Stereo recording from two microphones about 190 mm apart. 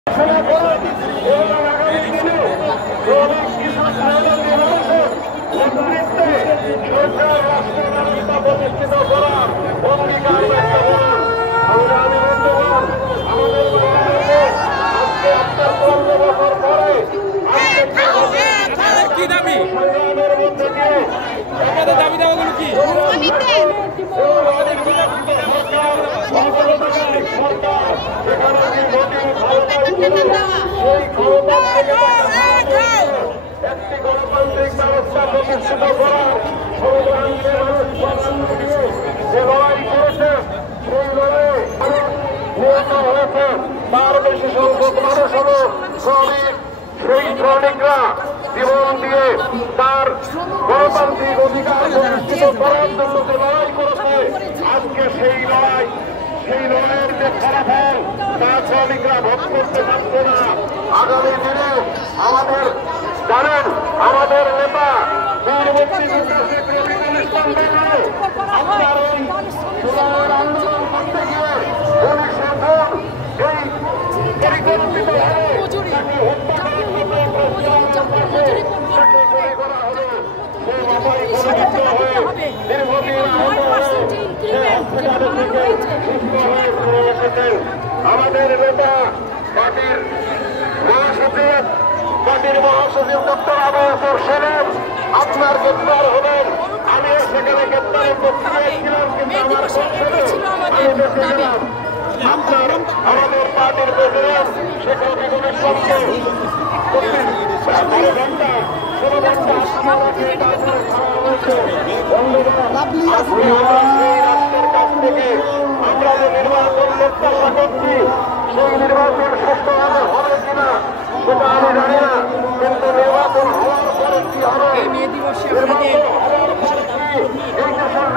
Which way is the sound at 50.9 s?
15° right (ahead or behind).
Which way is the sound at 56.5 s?
45° right (ahead or behind).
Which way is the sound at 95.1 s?
25° left (ahead or behind).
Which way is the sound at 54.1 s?
40° right (ahead or behind).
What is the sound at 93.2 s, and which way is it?
Speech, 10° right (ahead or behind).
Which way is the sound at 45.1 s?
20° right (ahead or behind).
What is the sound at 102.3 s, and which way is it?
Speech, 45° left (ahead or behind).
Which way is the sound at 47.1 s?
5° right (ahead or behind).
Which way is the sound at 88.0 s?
50° right (ahead or behind).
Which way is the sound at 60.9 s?
20° right (ahead or behind).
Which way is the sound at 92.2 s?
40° right (ahead or behind).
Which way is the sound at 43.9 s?
35° right (ahead or behind).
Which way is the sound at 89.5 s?
65° right (ahead or behind).